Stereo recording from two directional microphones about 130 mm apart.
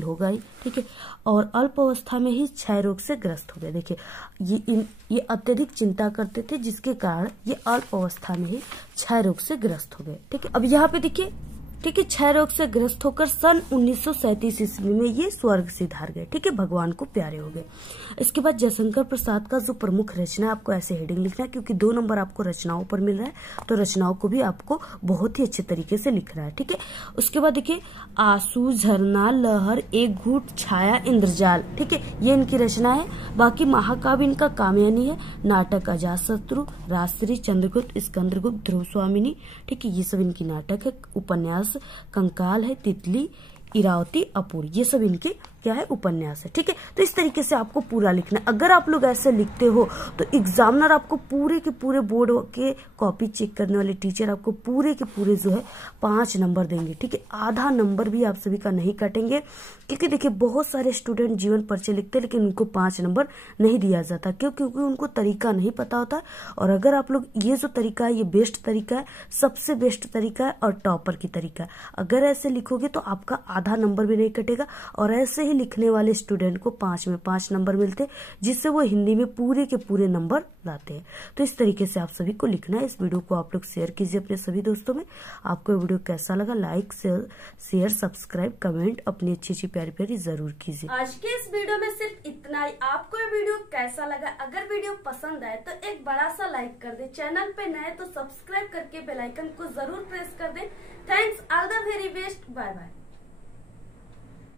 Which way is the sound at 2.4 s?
20° right (ahead or behind).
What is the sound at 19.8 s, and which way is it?
A woman's voice, 20° right (ahead or behind).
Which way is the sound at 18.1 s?
45° right (ahead or behind).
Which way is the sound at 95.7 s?
Centre (ahead or behind).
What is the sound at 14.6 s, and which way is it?
Speech, 20° right (ahead or behind).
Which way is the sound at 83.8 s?
15° right (ahead or behind).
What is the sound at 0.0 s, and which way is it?
A woman's voice, 25° right (ahead or behind).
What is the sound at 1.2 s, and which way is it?
Speech, 50° right (ahead or behind).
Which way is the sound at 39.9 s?
30° right (ahead or behind).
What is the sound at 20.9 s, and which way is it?
Speech, 20° right (ahead or behind).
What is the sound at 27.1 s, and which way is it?
A woman's voice, 45° right (ahead or behind).